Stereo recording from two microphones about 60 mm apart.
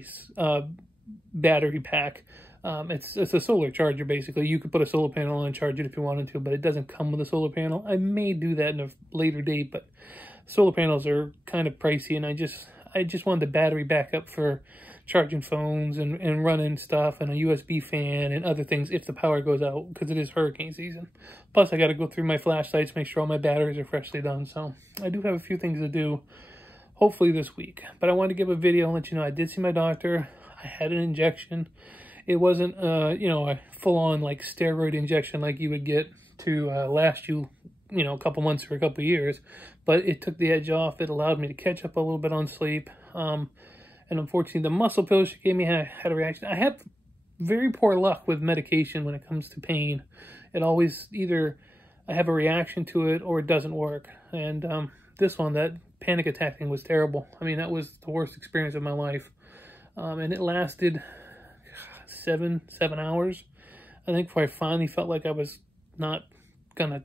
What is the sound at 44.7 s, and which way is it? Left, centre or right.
Speech, right.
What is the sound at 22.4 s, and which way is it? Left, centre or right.
Speech, right.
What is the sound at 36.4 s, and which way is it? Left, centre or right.
Speech, right.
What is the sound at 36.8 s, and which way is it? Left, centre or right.
Speech, right.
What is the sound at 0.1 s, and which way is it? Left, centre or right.
Speech, right.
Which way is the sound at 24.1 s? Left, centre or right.
Right.